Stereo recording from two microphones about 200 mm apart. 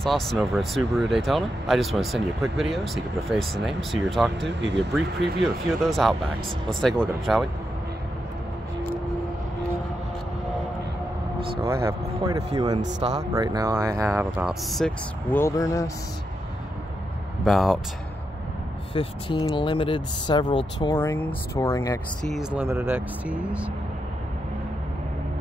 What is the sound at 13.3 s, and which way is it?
Speech, 15° right (ahead or behind).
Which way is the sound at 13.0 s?
35° right (ahead or behind).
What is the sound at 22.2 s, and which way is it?
Speech, centre (ahead or behind).